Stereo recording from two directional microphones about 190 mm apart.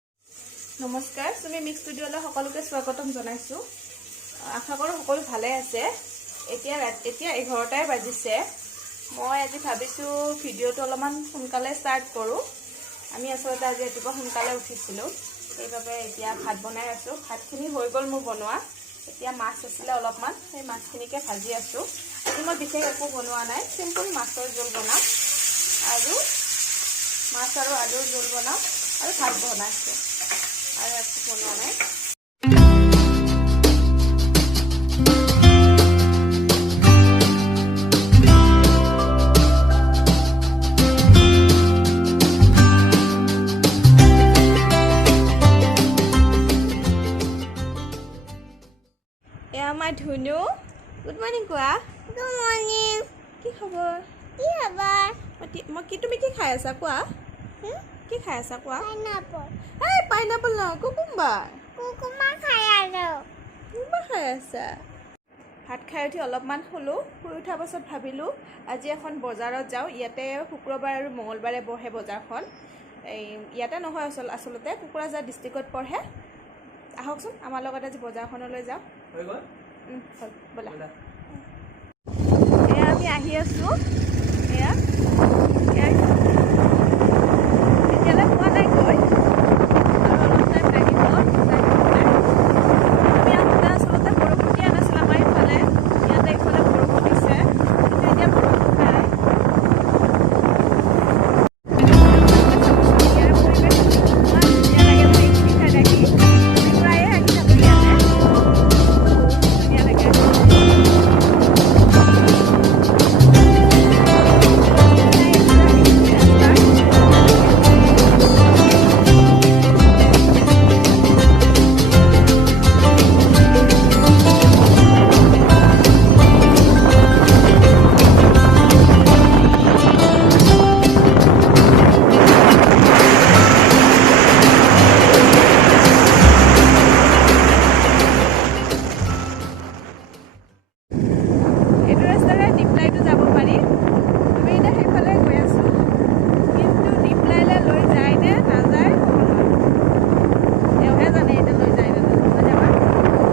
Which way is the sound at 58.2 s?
10° left (ahead or behind).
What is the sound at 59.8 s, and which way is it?
A child's voice, 15° left (ahead or behind).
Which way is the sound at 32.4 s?
Centre (ahead or behind).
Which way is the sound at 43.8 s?
Centre (ahead or behind).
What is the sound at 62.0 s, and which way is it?
A child's voice, 15° left (ahead or behind).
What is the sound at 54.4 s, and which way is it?
A child's voice, 10° left (ahead or behind).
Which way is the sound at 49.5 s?
5° left (ahead or behind).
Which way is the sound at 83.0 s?
5° left (ahead or behind).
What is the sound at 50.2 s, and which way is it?
A child's voice, 5° left (ahead or behind).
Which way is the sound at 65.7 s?
Centre (ahead or behind).